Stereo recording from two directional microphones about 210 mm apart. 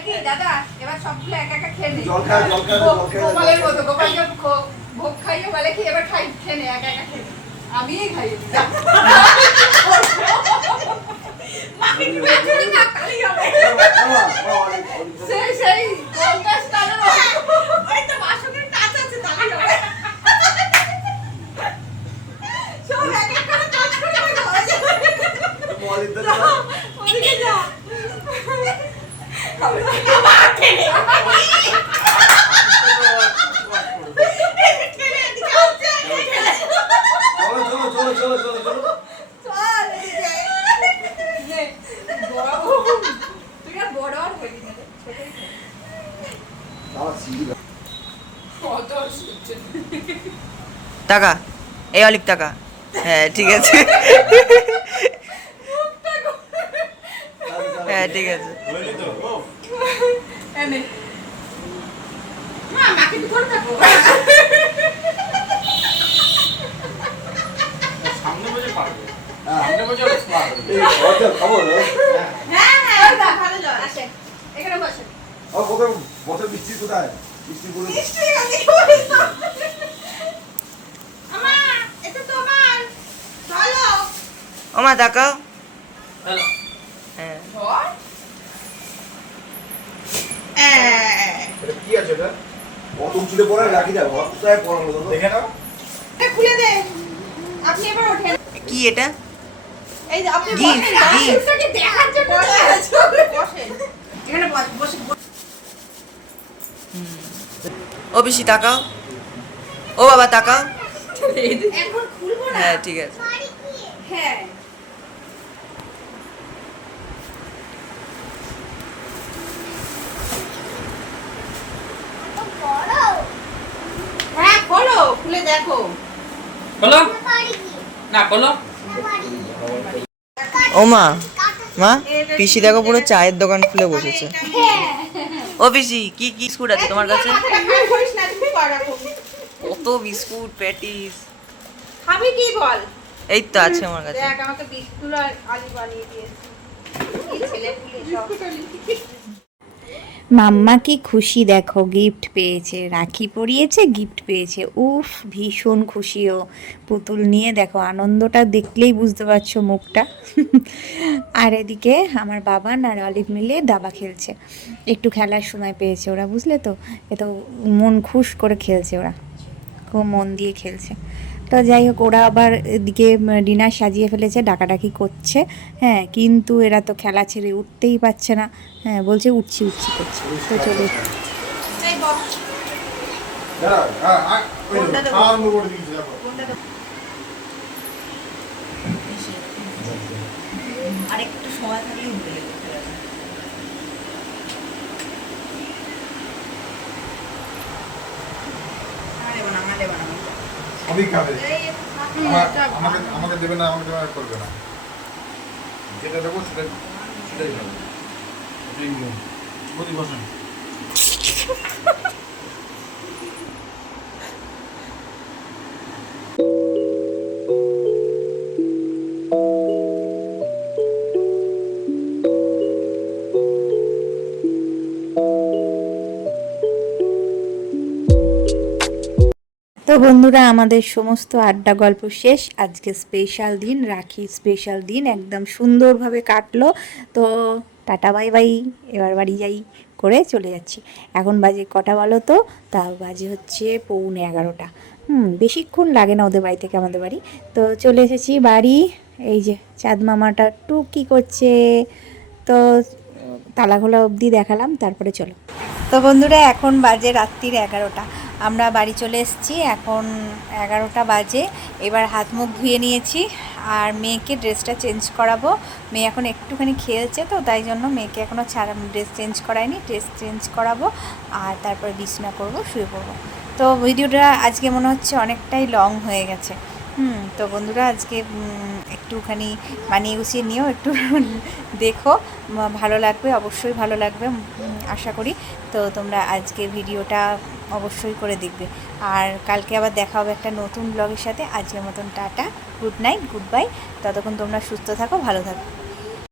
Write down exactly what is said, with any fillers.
কি দাদা এবার সবগুলো একা একা খেয়ে নে জল খা জল খা জল খা গোপালের মতো গোপালকে ভোগ খাইয়ে বলে কি এবার খাই খেয়ে নে একা একা খেয়ে আমিই খাইয়ে দিই মাকে কি করে না খালি হবে সেই সেই গোলটা স্টাইল ওই তো বাসনের কাজ আছে তাই হবে সব একা একা কাজ করে হয়ে যাবে মলিদ দাদা ওদিকে যা আমার খেলে চলো চলো চলো চলো চলো চল এই বড় তুই আর বড় আর হইলি না ছোটই বাবা সিঁড়ি কত সুচ্ছে টাকা এই অলিভ টাকা হ্যাঁ ঠিক আছে হ্যাঁ ঠিক আছে হইলি তো ও এনে মা মাকে কি করে থাকো সামনে বসে পারবে সামনে বসে পারবে এই ওটা খাবো হ্যাঁ হ্যাঁ দাদা ভালো জল আসে এখানে বসে ও কত বটল মিষ্টি কোথায় মিষ্টি বলে মিষ্টি আছে কি আমা এটা তোমার চলো ওমা তাকাও চলো হ্যাঁ ধর এ এটা কি আছে এটা কত উঁচুতে পড়া রাখি দাও কোথায় পড়ালো দাদা দেখে নাও এটা খুলে দে আপনি এবার ওঠেন কি এটা এই যে আপনি বসেন রাশিটাকে দেখার জন্য বসেন এখানে বসে হুম ও বেশি তাকাও ও বাবা তাকাও এখন খুলবো না হ্যাঁ ঠিক আছে হ্যাঁ তো বড় হ্যাঁ খোলো খুলে দেখো খোলো না খোলো ও মা মা পিসি দেখো পুরো চায়ের দোকান খুলে বসেছে ও পিসি কি কি বিস্কুট আছে তোমার কাছে কত বিস্কুট প্যাটিস খাবি কি বল এই তো আছে আমার কাছে দেখ আমাকে বিস্কুট আর আলু বানিয়ে দিয়েছে কি ছেলে পুলে সব মাম্মা কি খুশি দেখো গিফট পেয়েছে রাখি পরিয়েছে গিফট পেয়েছে উফ ভীষণ খুশিও পুতুল নিয়ে দেখো আনন্দটা দেখলেই বুঝতে পারছো মুখটা আর এদিকে আমার বাবা আর অলিভ মিলে দাবা খেলছে একটু খেলার সময় পেয়েছে ওরা বুঝলে তো এ তো মন খুশ করে খেলছে ওরা খুব মন দিয়ে খেলছে তো যাই হোক ওরা আবার এদিকে ডিনার সাজিয়ে ফেলেছে ডাকাডাকি করছে হ্যাঁ কিন্তু এরা তো খেলা ছেড়ে উঠতেই পারছে না হ্যাঁ বলছে উঠছি উঠছি করছে তো চলে আরেকটু সময় থাকলে উঠে যাবে আমি খাবে আমাকে আমাকে দেবে না আমাকে দেবে করবে না যেটা দেবো সেটা সেটাই খাবে এটাই নিয়ম বলি বসেন তো বন্ধুরা আমাদের সমস্ত আড্ডা গল্প শেষ আজকে স্পেশাল দিন রাখি স্পেশাল দিন একদম সুন্দরভাবে কাটলো তো টাটা বাই বাই এবার বাড়ি যাই করে চলে যাচ্ছি এখন বাজে কটা বলো তো তা বাজে হচ্ছে পৌনে এগারোটা হুম বেশিক্ষণ লাগে না ওদের বাড়ি থেকে আমাদের বাড়ি তো চলে এসেছি বাড়ি এই যে চাঁদ মামাটা টুক কী করছে তো তালা খোলা অবধি দেখালাম তারপরে চলো তো বন্ধুরা এখন বাজে রাত্রির এগারোটা আমরা বাড়ি চলে এসেছি এখন এগারোটা বাজে এবার হাত মুখ ধুয়ে নিয়েছি আর মেয়েকে ড্রেসটা চেঞ্জ করাবো মেয়ে এখন একটুখানি খেলছে তো তাই জন্য মেয়েকে এখনও ছাড়া ড্রেস চেঞ্জ করায়নি ড্রেস চেঞ্জ করাবো আর তারপরে বিছানা করবো শুয়ে পড়বো তো ভিডিওটা আজকে মনে হচ্ছে অনেকটাই লং হয়ে গেছে হুম তো বন্ধুরা আজকে একটুখানি মানিয়ে গুছিয়ে নিয়েও একটু দেখো ভালো লাগবে অবশ্যই ভালো লাগবে আশা করি তো তোমরা আজকে ভিডিওটা অবশ্যই করে দেখবে আর কালকে আবার দেখা হবে একটা নতুন ব্লগের সাথে আজকের মতন tata good night good bye ততক্ষণ তোমরা সুস্থ থাকো ভালো থাকো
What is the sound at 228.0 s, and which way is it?
Music, centre (ahead or behind).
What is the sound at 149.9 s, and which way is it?
Speech, 50° right (ahead or behind).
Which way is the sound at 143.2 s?
Centre (ahead or behind).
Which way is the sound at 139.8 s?
Centre (ahead or behind).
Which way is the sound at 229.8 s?
45° right (ahead or behind).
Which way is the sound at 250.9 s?
50° right (ahead or behind).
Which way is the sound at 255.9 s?
5° left (ahead or behind).